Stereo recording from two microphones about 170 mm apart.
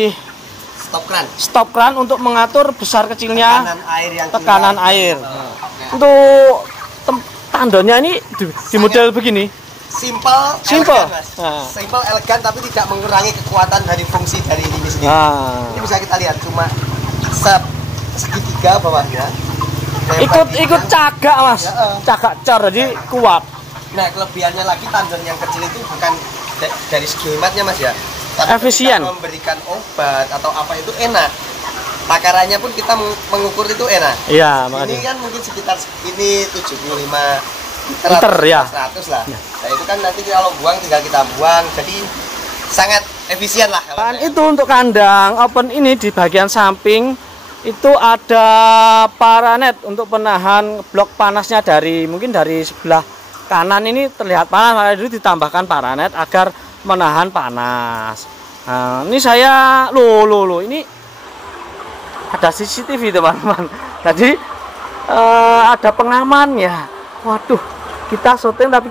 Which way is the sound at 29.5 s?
5° right (ahead or behind).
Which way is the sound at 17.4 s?
15° right (ahead or behind).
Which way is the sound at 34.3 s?
10° left (ahead or behind).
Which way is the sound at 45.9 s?
5° left (ahead or behind).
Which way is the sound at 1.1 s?
Centre (ahead or behind).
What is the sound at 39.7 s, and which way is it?
Speech, centre (ahead or behind).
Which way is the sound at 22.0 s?
20° left (ahead or behind).